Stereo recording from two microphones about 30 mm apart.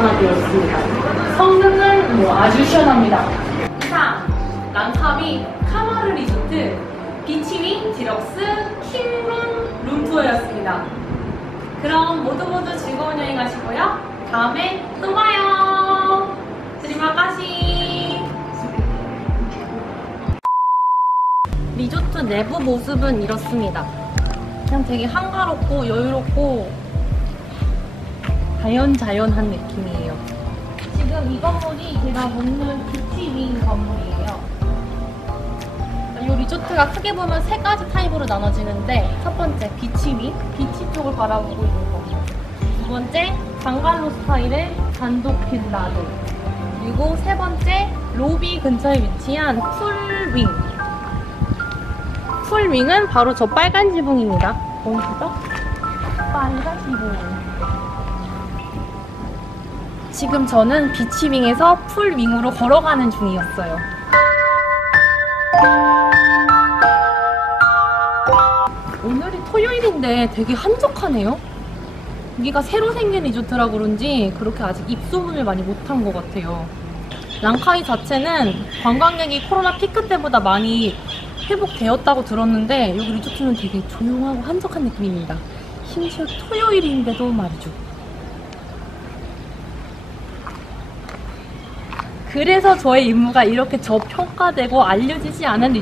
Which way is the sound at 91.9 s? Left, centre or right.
Centre.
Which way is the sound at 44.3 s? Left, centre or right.
Right.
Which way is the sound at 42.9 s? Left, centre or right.
Centre.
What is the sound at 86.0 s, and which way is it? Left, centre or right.
A woman's voice, centre.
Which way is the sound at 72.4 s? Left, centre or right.
Centre.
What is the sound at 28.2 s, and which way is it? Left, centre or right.
Music, centre.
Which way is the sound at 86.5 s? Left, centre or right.
Centre.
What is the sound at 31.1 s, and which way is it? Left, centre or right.
Speech, centre.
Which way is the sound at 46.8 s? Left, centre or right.
Right.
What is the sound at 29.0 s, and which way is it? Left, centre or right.
Speech, centre.